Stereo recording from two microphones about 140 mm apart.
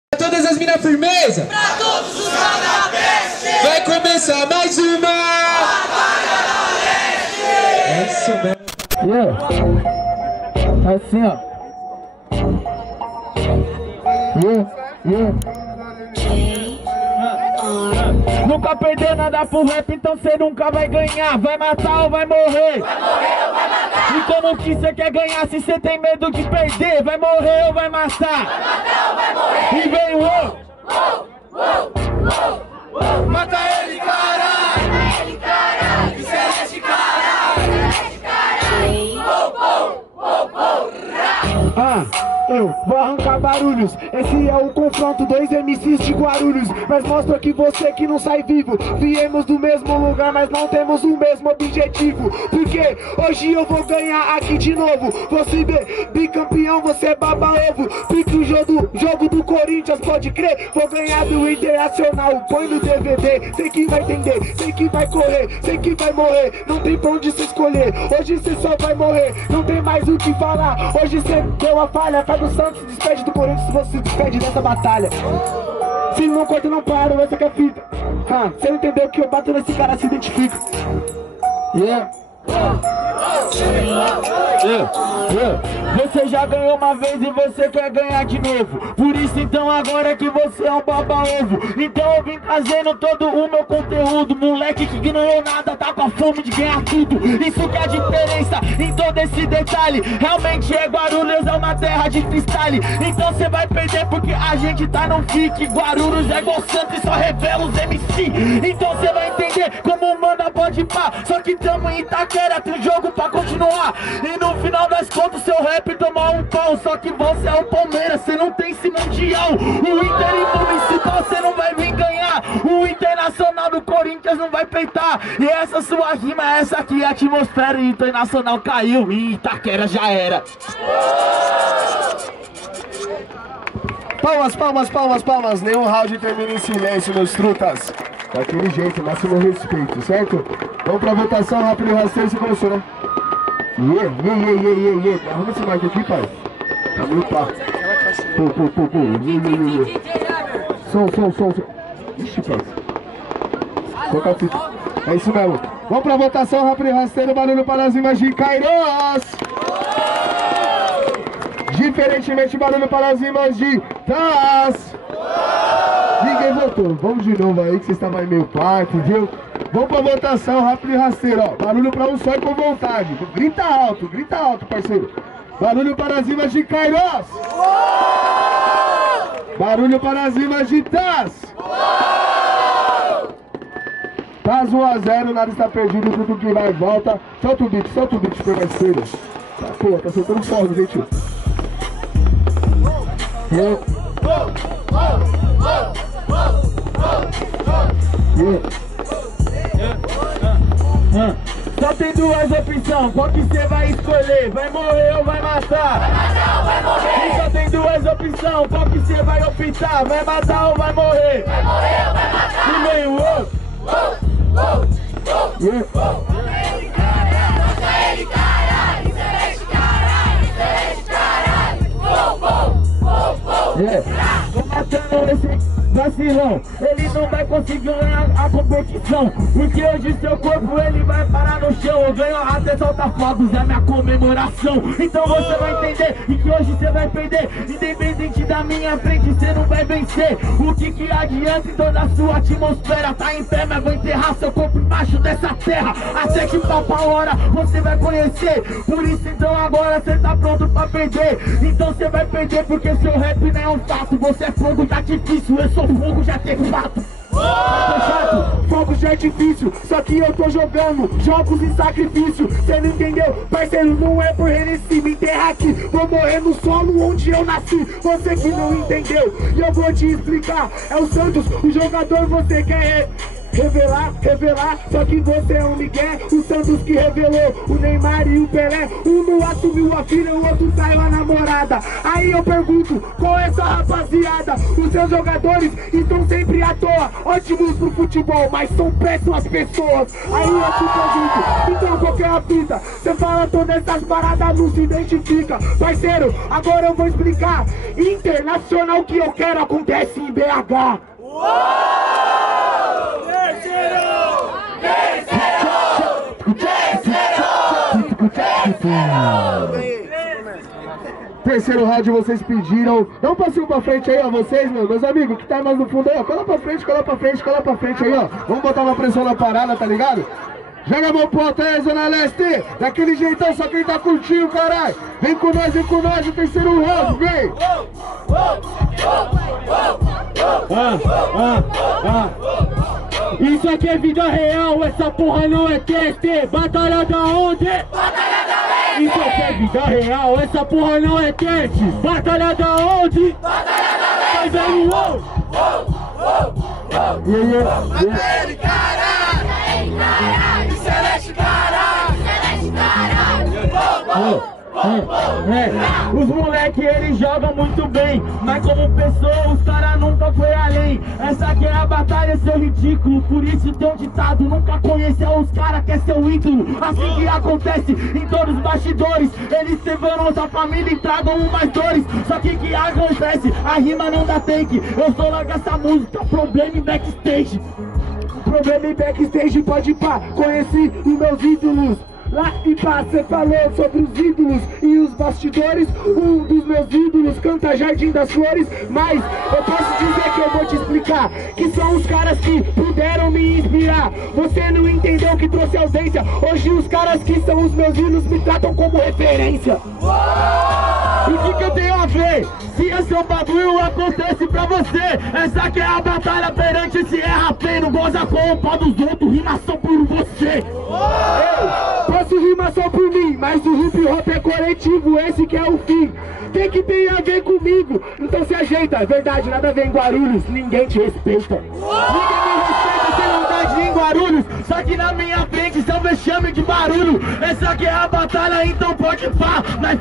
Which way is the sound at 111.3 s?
5° left (ahead or behind).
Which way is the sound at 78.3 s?
55° right (ahead or behind).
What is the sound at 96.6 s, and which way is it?
Speech, 5° left (ahead or behind).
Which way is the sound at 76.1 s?
15° right (ahead or behind).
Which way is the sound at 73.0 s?
15° right (ahead or behind).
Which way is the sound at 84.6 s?
5° left (ahead or behind).